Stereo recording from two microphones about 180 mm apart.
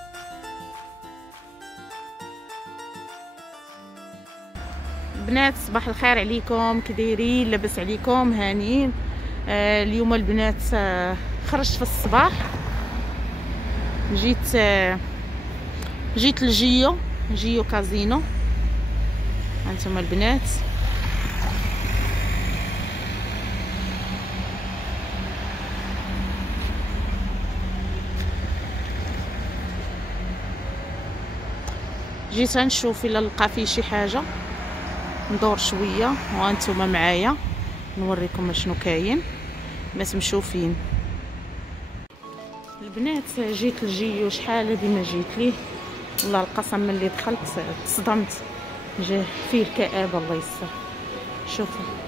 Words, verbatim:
بنات صباح الخير عليكم، كدايرين؟ لاباس عليكم؟ هانيين؟ آه اليوم البنات آه خرجت في الصباح، جيت آه جيت لجيو جيو كازينو. هانتوما البنات جيت غنشوف الا نلقى فيه شي حاجه، ندور شويه وانتوما معايا نوريكم شنو كاين. ما مشوفين البنات. جيت لجيو شحال هادي ما جيت ليه، والله القسم ملي دخلت تصدمت، جا فيه الكآبه الله يستر. شوفوا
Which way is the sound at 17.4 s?
Centre (ahead or behind).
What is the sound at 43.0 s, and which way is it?
A woman's voice, centre (ahead or behind).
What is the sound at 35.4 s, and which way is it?
A woman's voice, 5° left (ahead or behind).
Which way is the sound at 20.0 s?
Centre (ahead or behind).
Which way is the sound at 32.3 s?
5° left (ahead or behind).